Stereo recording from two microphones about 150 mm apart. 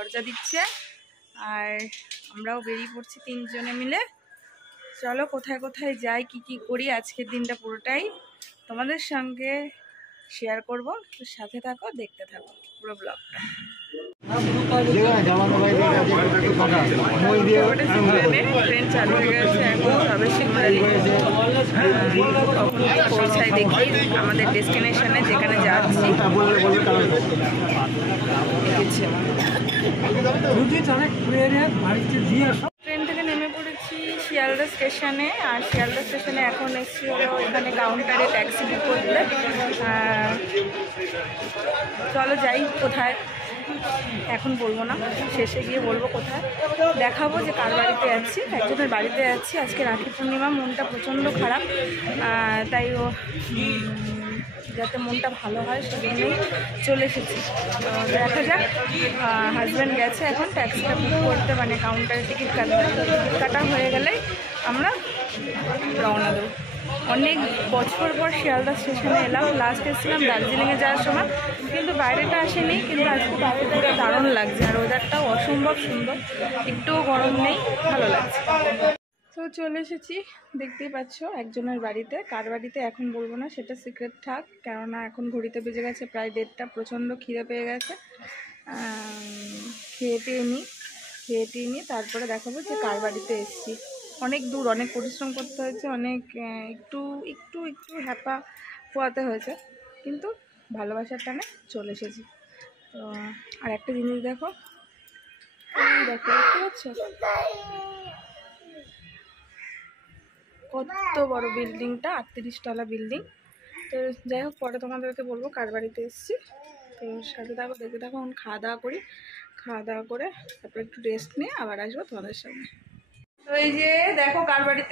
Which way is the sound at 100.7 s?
Centre (ahead or behind).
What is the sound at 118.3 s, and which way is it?
Speech, centre (ahead or behind).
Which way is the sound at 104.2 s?
15° right (ahead or behind).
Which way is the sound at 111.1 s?
Centre (ahead or behind).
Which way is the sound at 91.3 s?
Centre (ahead or behind).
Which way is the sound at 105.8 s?
10° right (ahead or behind).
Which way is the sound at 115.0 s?
15° right (ahead or behind).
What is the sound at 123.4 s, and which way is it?
A woman's voice, 20° right (ahead or behind).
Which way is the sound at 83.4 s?
5° left (ahead or behind).